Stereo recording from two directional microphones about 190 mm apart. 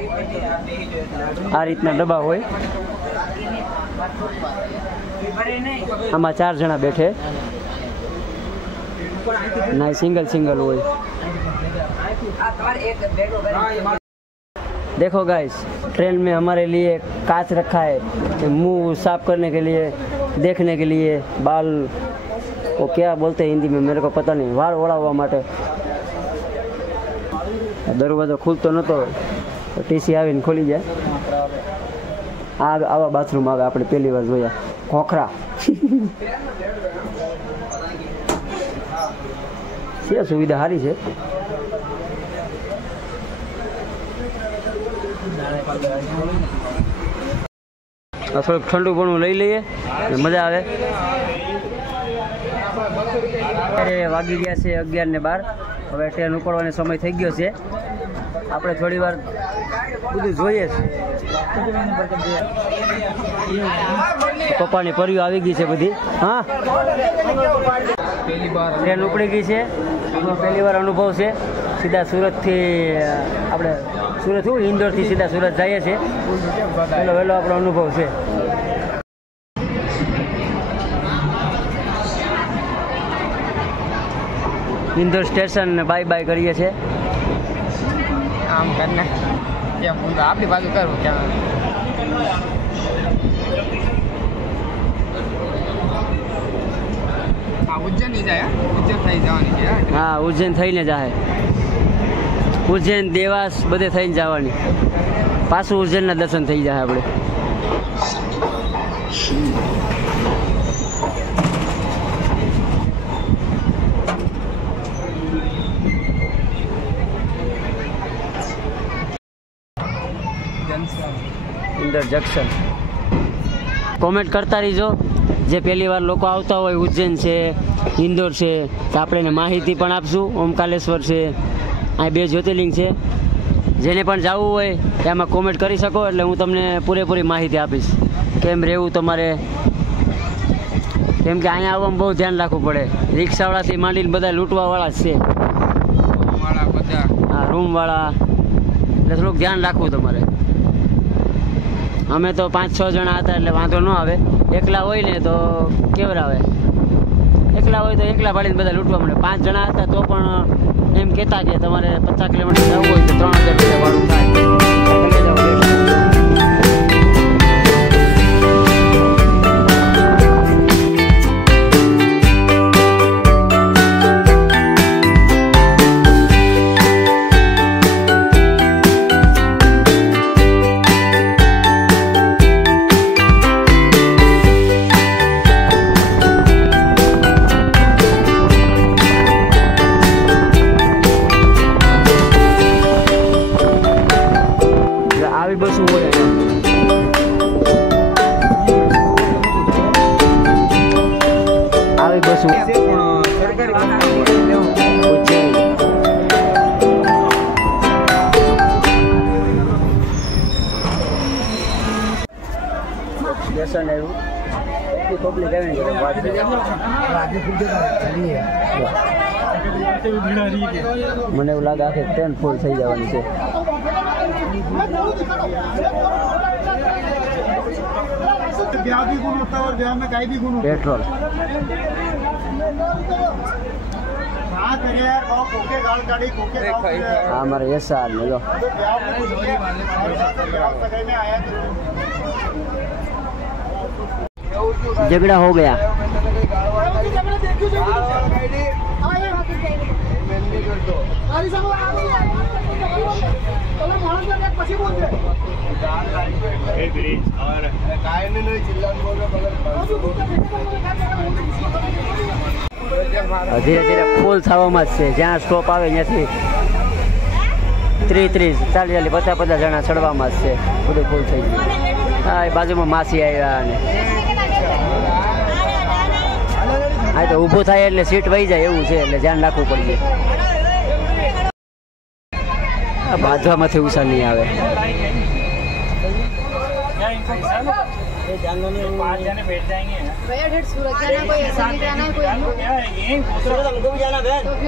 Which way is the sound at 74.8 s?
5° right (ahead or behind).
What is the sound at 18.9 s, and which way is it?
A man's voice, 5° right (ahead or behind).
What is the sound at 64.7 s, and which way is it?
Speech, 10° right (ahead or behind).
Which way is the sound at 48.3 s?
20° right (ahead or behind).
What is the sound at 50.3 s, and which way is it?
Speech, 10° right (ahead or behind).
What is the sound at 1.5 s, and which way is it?
A man's voice, centre (ahead or behind).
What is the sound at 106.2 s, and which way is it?
Speech, 30° right (ahead or behind).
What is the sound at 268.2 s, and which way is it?
Speech, 25° left (ahead or behind).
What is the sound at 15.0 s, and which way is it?
A man's voice, centre (ahead or behind).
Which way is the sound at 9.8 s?
30° right (ahead or behind).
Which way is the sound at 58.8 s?
10° left (ahead or behind).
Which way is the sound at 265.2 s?
15° left (ahead or behind).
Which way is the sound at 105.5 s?
15° right (ahead or behind).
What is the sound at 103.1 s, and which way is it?
Speech, 25° right (ahead or behind).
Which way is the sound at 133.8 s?
20° right (ahead or behind).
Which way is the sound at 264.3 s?
35° left (ahead or behind).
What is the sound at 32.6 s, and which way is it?
A man's voice, 10° right (ahead or behind).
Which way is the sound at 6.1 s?
Centre (ahead or behind).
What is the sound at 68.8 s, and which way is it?
Speech, 5° right (ahead or behind).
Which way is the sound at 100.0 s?
25° right (ahead or behind).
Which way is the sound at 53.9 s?
Centre (ahead or behind).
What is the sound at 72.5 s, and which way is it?
Speech, 5° right (ahead or behind).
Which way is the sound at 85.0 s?
15° right (ahead or behind).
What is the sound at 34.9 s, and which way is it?
A man's voice, 5° right (ahead or behind).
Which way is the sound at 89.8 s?
30° left (ahead or behind).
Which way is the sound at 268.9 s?
10° left (ahead or behind).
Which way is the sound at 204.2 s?
Centre (ahead or behind).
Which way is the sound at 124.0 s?
20° right (ahead or behind).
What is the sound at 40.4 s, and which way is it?
A man's voice, 5° right (ahead or behind).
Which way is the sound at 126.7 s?
25° right (ahead or behind).